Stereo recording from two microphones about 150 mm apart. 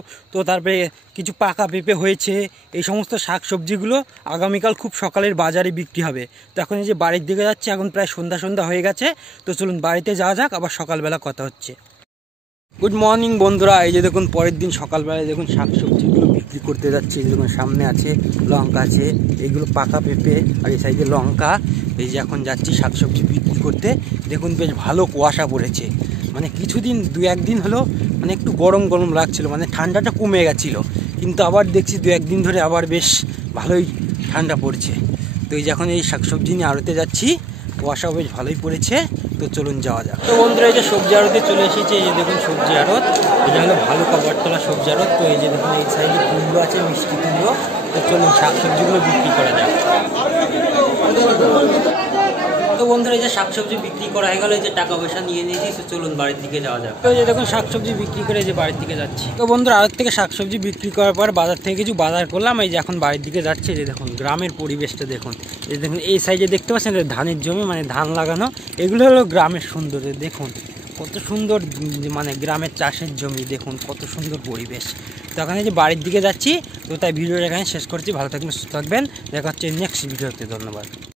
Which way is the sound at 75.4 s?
Centre (ahead or behind).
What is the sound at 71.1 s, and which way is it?
Speech, 10° right (ahead or behind).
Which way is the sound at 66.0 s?
5° left (ahead or behind).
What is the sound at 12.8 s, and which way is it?
A man's voice, centre (ahead or behind).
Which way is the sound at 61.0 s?
Centre (ahead or behind).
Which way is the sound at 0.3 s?
5° right (ahead or behind).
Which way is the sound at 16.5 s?
20° right (ahead or behind).